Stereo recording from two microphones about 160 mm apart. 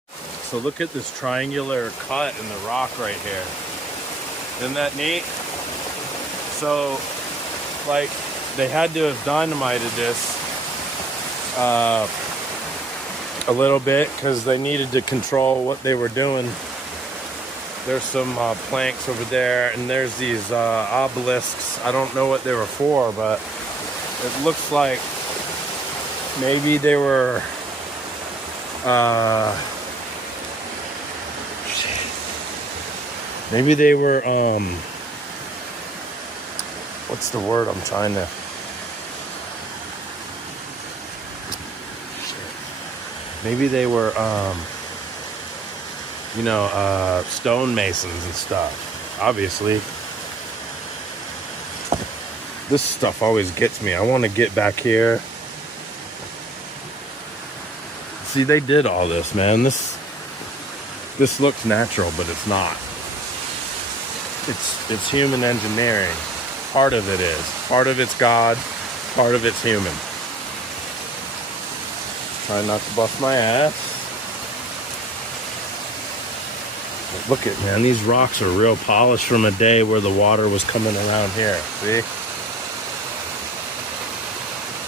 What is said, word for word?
So look at this triangular cut in the rock right here. Isn't that neat? So, like, they had to have dynamited this uh, a little bit because they needed to control what they were doing. There's some uh, planks over there, and there's these uh, obelisks. I don't know what they were for, but it looks like maybe they were uh, maybe they were um, what's the word I'm trying to maybe they were um, you know, uh, stonemasons and stuff, obviously. This stuff always gets me. I want to get back here. See, they did all this, man. This, this looks natural, but it's not. It's, it's human engineering. Part of it is. Part of it's God. Part of it's human. Try not to bust my ass. Look at, man, these rocks are real polished from a day where the water was coming around here. See?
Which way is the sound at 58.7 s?
40° left (ahead or behind).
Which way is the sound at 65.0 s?
30° left (ahead or behind).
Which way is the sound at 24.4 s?
5° left (ahead or behind).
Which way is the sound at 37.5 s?
15° left (ahead or behind).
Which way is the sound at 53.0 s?
15° left (ahead or behind).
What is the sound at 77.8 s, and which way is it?
Speech, 50° left (ahead or behind).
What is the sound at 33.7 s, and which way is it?
Speech, 60° left (ahead or behind).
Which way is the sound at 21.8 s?
5° left (ahead or behind).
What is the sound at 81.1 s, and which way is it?
Speech, 30° left (ahead or behind).